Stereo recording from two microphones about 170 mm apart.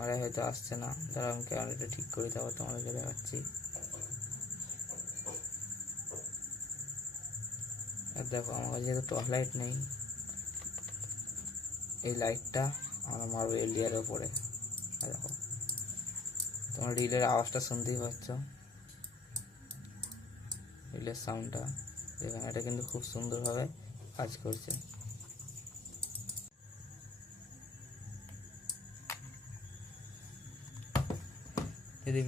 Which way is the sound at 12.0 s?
20° left (ahead or behind).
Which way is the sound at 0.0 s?
20° left (ahead or behind).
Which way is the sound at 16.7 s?
20° left (ahead or behind).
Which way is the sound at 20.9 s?
20° left (ahead or behind).